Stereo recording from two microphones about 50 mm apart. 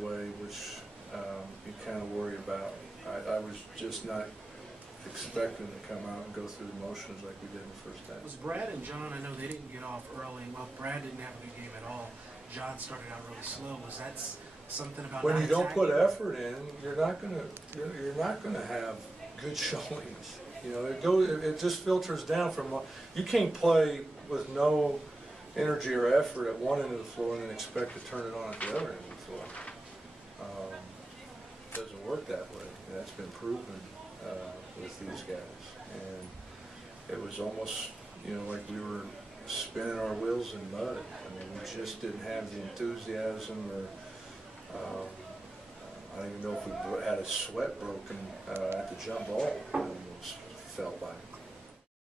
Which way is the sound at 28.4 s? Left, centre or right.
Left.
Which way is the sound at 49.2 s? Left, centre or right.
Centre.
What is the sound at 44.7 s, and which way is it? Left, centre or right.
A man's voice, centre.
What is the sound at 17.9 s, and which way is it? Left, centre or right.
Speech, centre.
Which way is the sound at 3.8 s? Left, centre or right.
Centre.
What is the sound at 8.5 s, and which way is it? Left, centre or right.
A man's voice, right.